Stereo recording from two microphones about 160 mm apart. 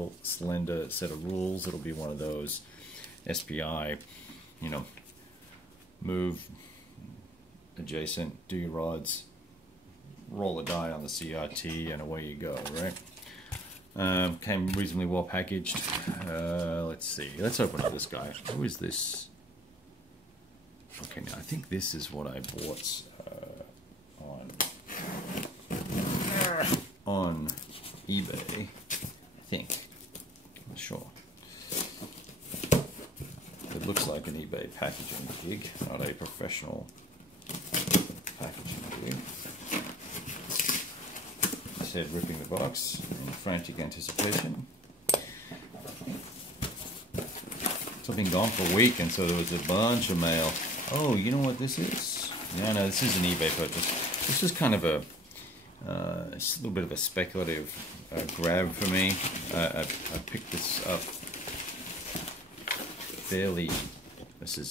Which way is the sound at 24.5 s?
55° left (ahead or behind).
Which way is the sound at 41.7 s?
30° left (ahead or behind).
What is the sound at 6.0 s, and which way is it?
Speech, 15° left (ahead or behind).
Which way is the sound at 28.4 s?
45° left (ahead or behind).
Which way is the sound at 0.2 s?
15° left (ahead or behind).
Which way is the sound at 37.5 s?
50° left (ahead or behind).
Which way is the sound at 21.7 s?
5° left (ahead or behind).